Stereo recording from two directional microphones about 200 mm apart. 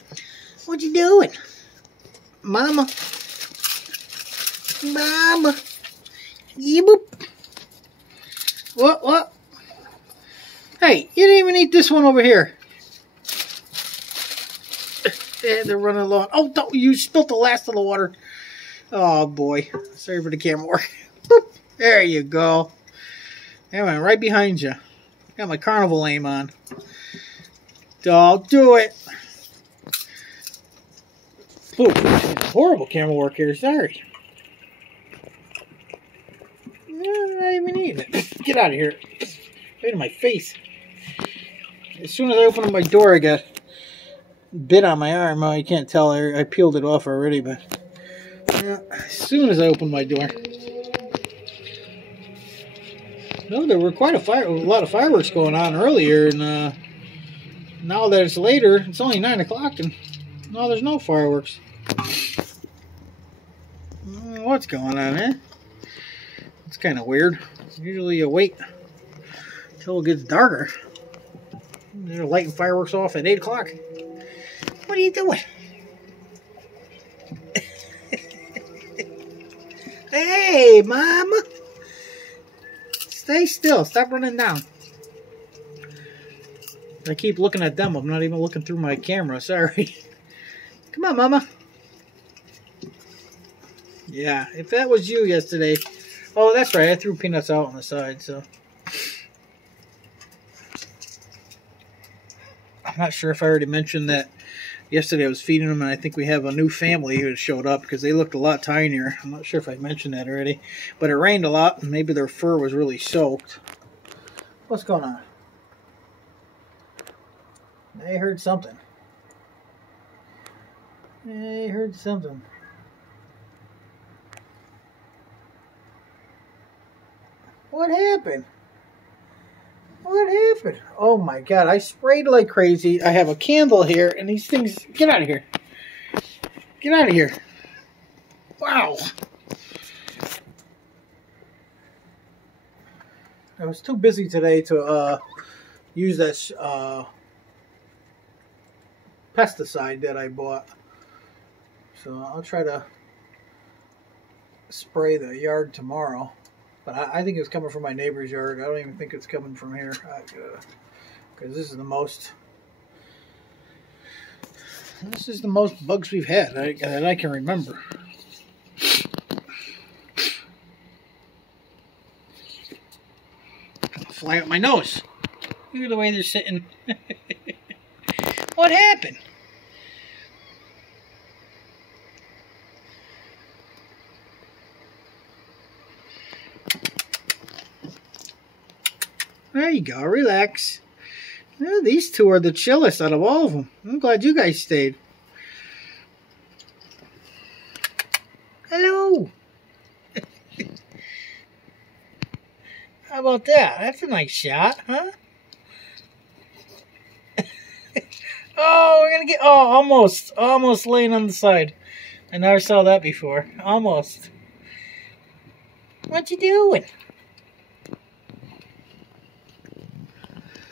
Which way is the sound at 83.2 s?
20° right (ahead or behind).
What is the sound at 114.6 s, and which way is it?
Speech, 20° right (ahead or behind).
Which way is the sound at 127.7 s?
20° right (ahead or behind).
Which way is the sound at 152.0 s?
25° right (ahead or behind).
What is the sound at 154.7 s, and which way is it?
Speech, 25° right (ahead or behind).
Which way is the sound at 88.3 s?
15° right (ahead or behind).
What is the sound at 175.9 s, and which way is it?
Speech, 25° right (ahead or behind).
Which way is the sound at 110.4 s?
10° right (ahead or behind).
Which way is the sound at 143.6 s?
25° right (ahead or behind).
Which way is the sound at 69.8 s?
5° right (ahead or behind).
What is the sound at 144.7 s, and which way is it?
Speech, 5° right (ahead or behind).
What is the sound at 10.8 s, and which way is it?
Speech, 5° right (ahead or behind).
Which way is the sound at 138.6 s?
5° right (ahead or behind).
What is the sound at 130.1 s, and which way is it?
Speech, 20° right (ahead or behind).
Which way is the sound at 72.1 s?
10° right (ahead or behind).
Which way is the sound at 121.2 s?
20° right (ahead or behind).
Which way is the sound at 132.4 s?
5° right (ahead or behind).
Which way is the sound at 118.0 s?
20° right (ahead or behind).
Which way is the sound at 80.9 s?
25° right (ahead or behind).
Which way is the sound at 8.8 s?
5° right (ahead or behind).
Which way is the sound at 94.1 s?
10° right (ahead or behind).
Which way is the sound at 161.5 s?
25° right (ahead or behind).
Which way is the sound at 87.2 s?
10° right (ahead or behind).